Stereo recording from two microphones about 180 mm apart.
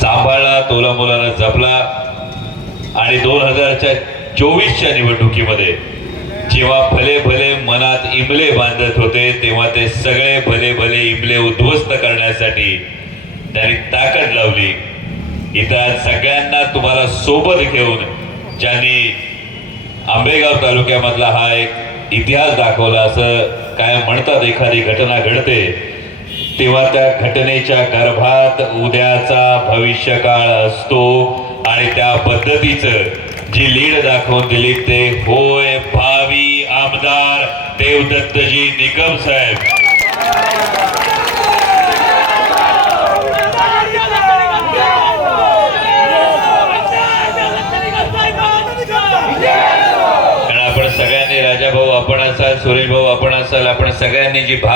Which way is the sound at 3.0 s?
40° left (ahead or behind).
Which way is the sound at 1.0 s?
40° left (ahead or behind).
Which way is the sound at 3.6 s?
40° left (ahead or behind).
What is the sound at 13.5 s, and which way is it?
Music, 40° left (ahead or behind).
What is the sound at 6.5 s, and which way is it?
Music, 40° left (ahead or behind).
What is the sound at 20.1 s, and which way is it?
A man's voice, 40° left (ahead or behind).